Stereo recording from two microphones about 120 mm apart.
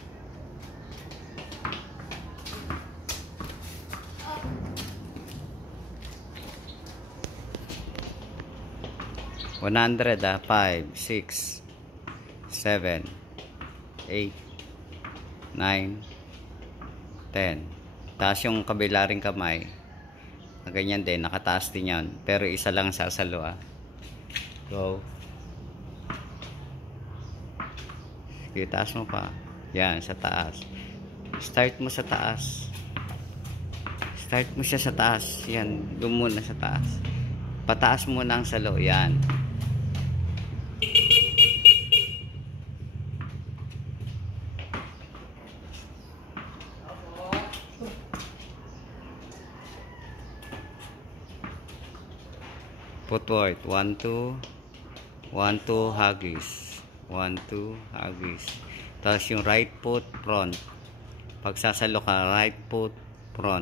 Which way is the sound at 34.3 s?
35° left (ahead or behind).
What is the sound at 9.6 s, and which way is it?
Speech, 15° left (ahead or behind).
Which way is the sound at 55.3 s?
45° left (ahead or behind).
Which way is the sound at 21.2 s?
20° left (ahead or behind).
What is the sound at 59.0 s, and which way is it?
Speech, 45° left (ahead or behind).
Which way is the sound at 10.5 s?
25° left (ahead or behind).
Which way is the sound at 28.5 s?
30° left (ahead or behind).